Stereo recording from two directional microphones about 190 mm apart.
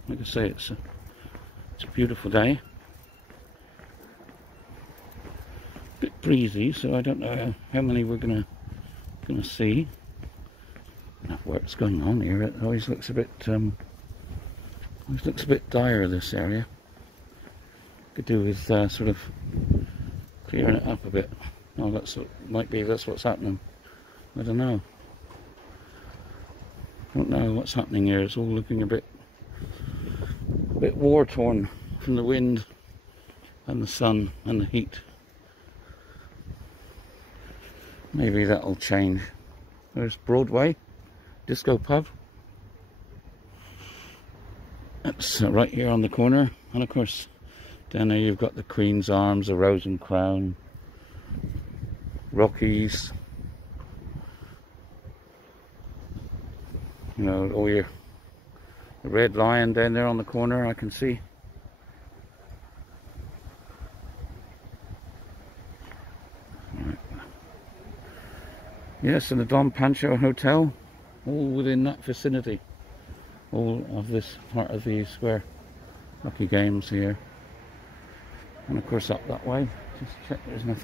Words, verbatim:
like I say, it's a, it's a beautiful day. A bit breezy, so I don't know how many we're gonna gonna see. That work's going on here. It always looks a bit um, always looks a bit dire, this area. Could do with uh, sort of clearing it up a bit. Oh, that's what might be. That's what's happening. I don't know. I don't know what's happening here. It's all looking a bit, a bit war torn from the wind and the sun and the heat. Maybe that'll change. There's Broadway Disco Pub. That's uh, right here on the corner, and of course down there you've got the Queen's Arms, the Rose and Crown, Rockies. You know, all your the Red Lion down there on the corner, I can see. Right. Yes, and the Don Pancho Hotel, all within that vicinity. All of this part of the square. Lucky Games here. And of course up that way, just check there's nothing.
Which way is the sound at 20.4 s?
25° left (ahead or behind).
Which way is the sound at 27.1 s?
25° left (ahead or behind).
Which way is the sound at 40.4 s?
15° left (ahead or behind).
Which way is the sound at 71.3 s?
30° left (ahead or behind).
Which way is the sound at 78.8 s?
20° left (ahead or behind).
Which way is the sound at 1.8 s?
30° left (ahead or behind).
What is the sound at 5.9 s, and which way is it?
Speech, 35° left (ahead or behind).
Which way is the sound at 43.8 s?
35° left (ahead or behind).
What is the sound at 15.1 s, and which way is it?
Speech, 25° left (ahead or behind).